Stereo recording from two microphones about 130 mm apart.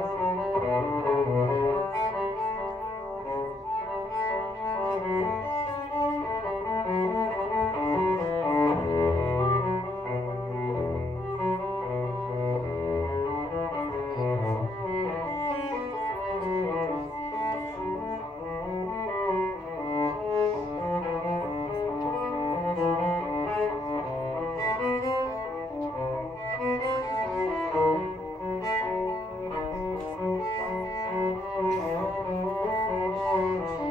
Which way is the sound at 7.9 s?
20° left (ahead or behind).